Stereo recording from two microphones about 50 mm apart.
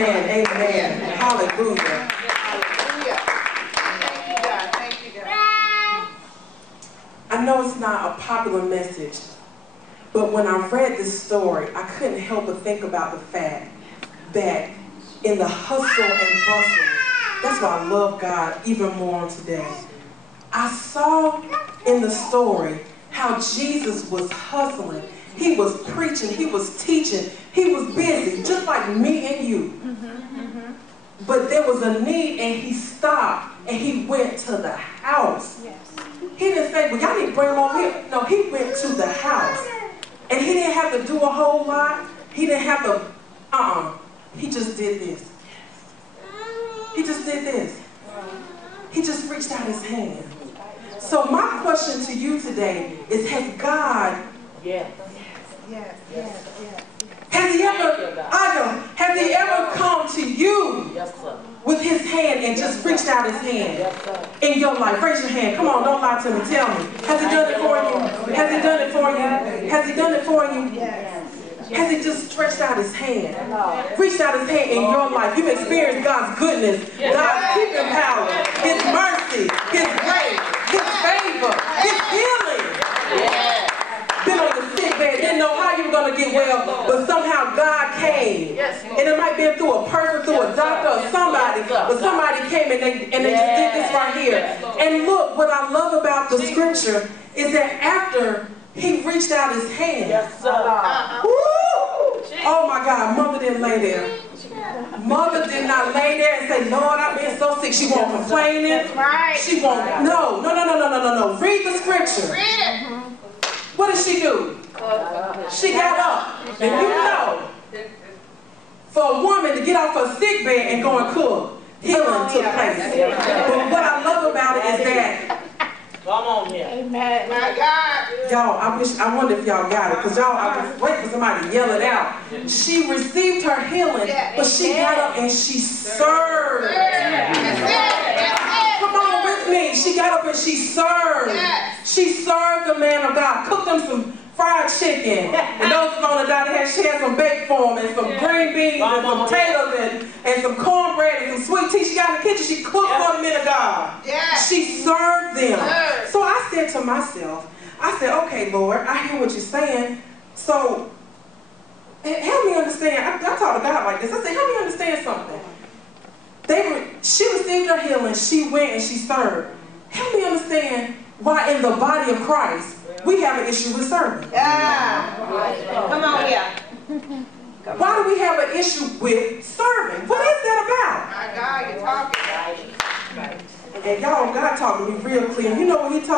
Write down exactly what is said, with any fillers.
Amen. Amen. Hallelujah. Hallelujah. Thank you, God. Thank you, God. I know it's not a popular message, but when I read this story, I couldn't help but think about the fact that in the hustle and bustle, that's why I love God even more today. I saw in the story how Jesus was hustling. He was preaching, he was teaching, he was busy, just like me and you. Mm-hmm, mm-hmm. But there was a need, and he stopped, and he went to the house. Yes. He didn't say, well, y'all need to bring him over here. No, he went to the house. And he didn't have to do a whole lot. He didn't have to, uh-uh. He just did this. He just did this. He just reached out his hand. So my question to you today is, has God... Yes. Yes, yes, yes. Has he ever, I know, has he ever come to you yes, sir. with his hand and just yes, reached out his hand yes, in your life? Raise your hand. Come on, don't lie to me. Tell me. Has he done it for you? Has he done it for you? Has he done it for you? Yes. Has he just stretched out his hand? Reached out his hand in your life. You've experienced God's goodness, God's keeping power, his mercy, his grace, his favor, his healing. Been on the sick bed, didn't know how you were going to get well, but somehow God came. And it might be through a person, through a doctor or somebody, but somebody came and they, and they just did this right here. And look, what I love about the scripture is that after he reached out his hand, yes, sir. Uh-huh. Woo! Oh my God, mother didn't lay there. Mother did not lay there and say, Lord, I've been so sick. She won't complaining. That's right. She won't. No, no, no, no, no, no, no, no. Read the scripture. Read it. Mm-hmm. What did she do? She got up. And you know, for a woman to get off her sick bed and go and cook, healing took place. But what I love about it is that, come on here. Amen. My God. Y'all, I wish, I wonder if y'all got it. Because y'all, I was waiting for somebody to yell it out. She received her healing, but she got up and she served. Come on with me. She got up and she served. She served the man of God. Cooked them some fried chicken. And those who on the diet had, she had some baked for them and some green beans and some potatoes and, and some cornbread and some sweet tea. She got in the kitchen. She cooked for the men of God. She served them. So I said to myself, I said, okay, Lord, I hear what you're saying. So help me understand. I, I talk to God like this. I said, help me understand something. They were, she received her healing. She went and she served. Help me understand why in the body of Christ we have an issue with serving. Yeah. Come on here. Why do we have an issue with serving? What is that about? My God, you're talking. And y'all, God talking to me real clear. You know when he talks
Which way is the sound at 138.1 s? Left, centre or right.
Centre.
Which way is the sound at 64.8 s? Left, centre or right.
Centre.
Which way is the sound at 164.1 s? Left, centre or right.
Right.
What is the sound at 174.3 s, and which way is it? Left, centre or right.
Speech, right.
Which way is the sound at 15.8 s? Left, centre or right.
Left.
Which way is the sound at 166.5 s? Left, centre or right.
Right.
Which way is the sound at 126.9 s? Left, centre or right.
Centre.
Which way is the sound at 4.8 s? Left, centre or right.
Left.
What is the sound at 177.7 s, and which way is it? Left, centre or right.
Speech, right.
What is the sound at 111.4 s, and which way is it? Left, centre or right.
A woman's voice, right.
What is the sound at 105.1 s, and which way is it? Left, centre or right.
A woman's voice, centre.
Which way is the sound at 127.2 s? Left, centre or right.
Centre.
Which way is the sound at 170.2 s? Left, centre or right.
Right.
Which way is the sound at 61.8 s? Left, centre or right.
Left.